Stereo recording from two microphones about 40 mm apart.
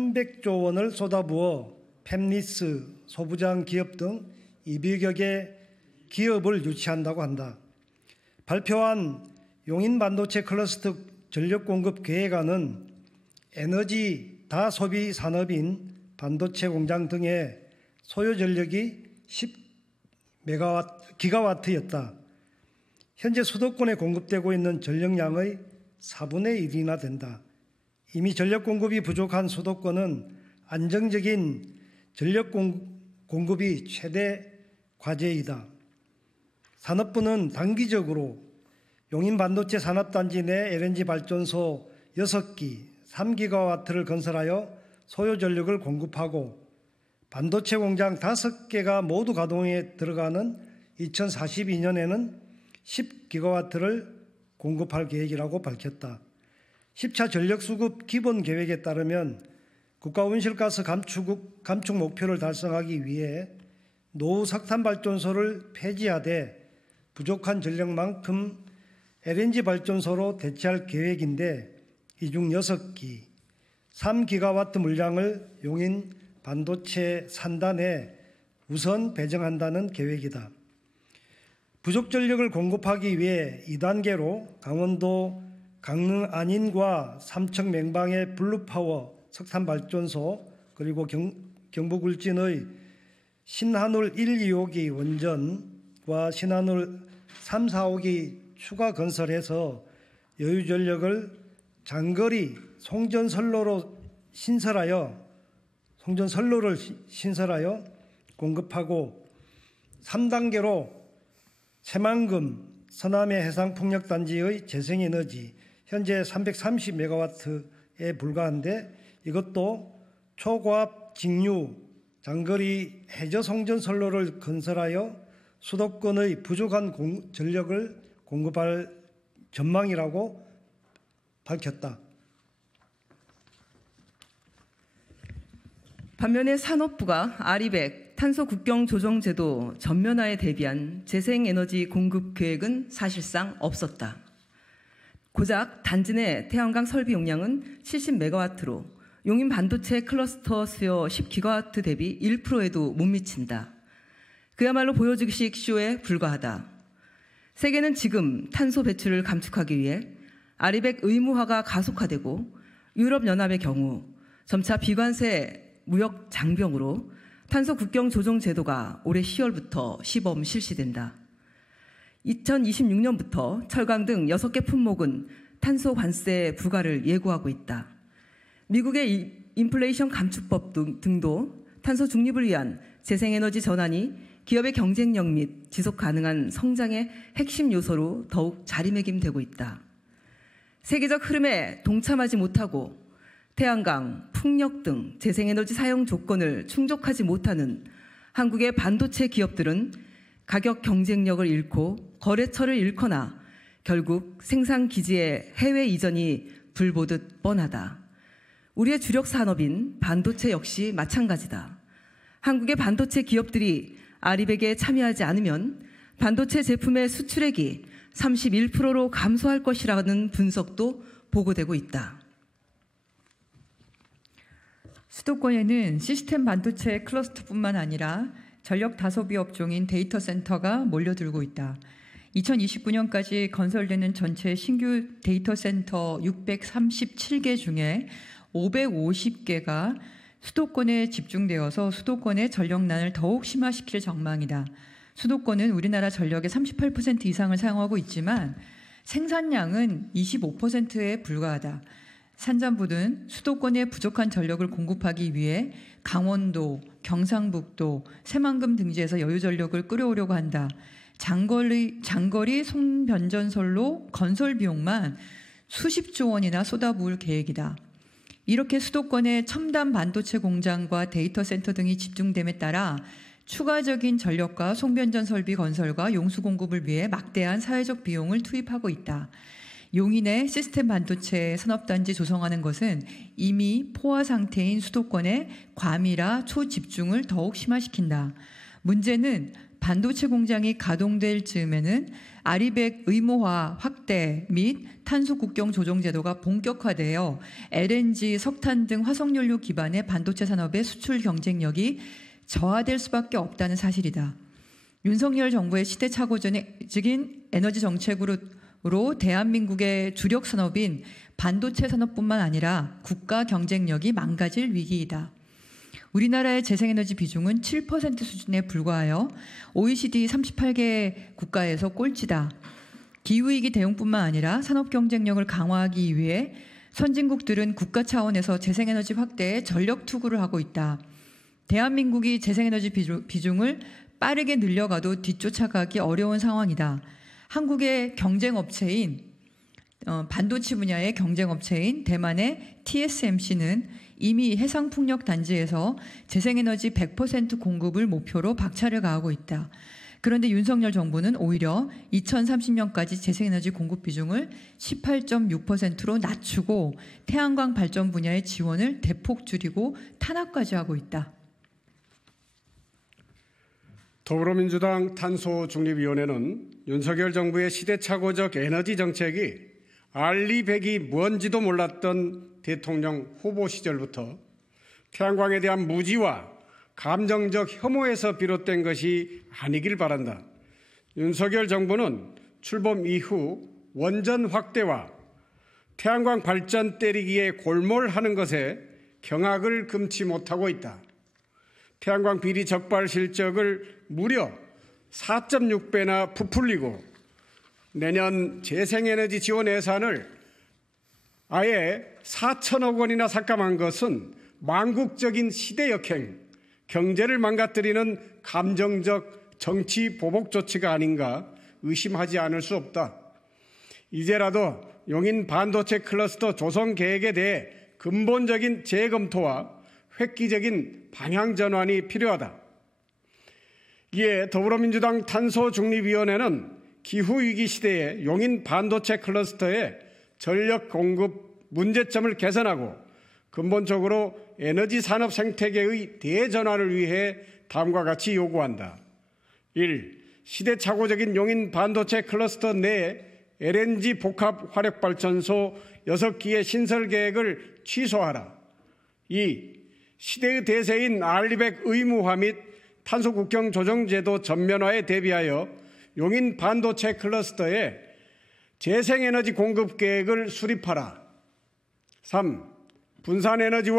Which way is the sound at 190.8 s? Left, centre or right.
Centre.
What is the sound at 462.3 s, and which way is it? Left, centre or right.
A man's voice, centre.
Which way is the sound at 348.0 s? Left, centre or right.
Centre.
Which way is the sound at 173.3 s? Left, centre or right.
Centre.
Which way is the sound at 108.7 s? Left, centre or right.
Centre.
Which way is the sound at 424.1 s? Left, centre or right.
Centre.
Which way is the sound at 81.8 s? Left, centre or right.
Centre.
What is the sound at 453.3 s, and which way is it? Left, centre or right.
A man's voice, centre.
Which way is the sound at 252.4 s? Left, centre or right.
Left.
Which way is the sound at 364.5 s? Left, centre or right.
Centre.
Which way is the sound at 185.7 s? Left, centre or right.
Centre.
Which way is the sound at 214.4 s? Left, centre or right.
Centre.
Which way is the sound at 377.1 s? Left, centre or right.
Centre.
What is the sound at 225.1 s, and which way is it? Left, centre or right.
A man's voice, left.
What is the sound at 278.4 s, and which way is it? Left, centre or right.
Speech, centre.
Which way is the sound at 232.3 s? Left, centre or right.
Centre.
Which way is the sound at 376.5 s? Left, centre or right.
Centre.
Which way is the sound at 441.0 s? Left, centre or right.
Centre.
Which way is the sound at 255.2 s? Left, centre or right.
Centre.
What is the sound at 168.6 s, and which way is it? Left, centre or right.
A man's voice, centre.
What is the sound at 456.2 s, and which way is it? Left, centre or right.
A man's voice, centre.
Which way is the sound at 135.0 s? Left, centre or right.
Left.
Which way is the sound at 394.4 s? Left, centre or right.
Centre.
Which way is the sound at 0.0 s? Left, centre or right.
Centre.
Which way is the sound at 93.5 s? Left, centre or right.
Centre.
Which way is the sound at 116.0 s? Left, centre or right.
Centre.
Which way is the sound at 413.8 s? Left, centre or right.
Left.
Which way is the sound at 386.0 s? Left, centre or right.
Centre.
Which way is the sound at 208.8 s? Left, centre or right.
Centre.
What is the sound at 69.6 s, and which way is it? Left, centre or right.
A man's voice, centre.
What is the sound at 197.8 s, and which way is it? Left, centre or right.
A man's voice, centre.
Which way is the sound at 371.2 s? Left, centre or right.
Centre.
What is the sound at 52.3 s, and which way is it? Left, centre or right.
A man's voice, left.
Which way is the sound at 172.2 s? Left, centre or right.
Centre.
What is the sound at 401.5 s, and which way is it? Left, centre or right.
A man's voice, centre.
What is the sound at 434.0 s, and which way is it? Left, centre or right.
A man's voice, centre.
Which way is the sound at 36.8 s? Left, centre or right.
Centre.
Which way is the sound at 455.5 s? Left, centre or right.
Centre.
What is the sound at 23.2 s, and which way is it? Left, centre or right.
A man's voice, centre.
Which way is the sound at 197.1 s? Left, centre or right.
Centre.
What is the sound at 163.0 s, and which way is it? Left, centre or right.
Speech, centre.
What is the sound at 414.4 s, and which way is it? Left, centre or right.
A man's voice, centre.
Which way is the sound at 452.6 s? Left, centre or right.
Centre.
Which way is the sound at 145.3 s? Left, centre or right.
Centre.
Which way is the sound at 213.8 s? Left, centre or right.
Centre.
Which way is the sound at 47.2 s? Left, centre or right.
Centre.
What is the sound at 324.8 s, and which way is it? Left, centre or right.
Speech, centre.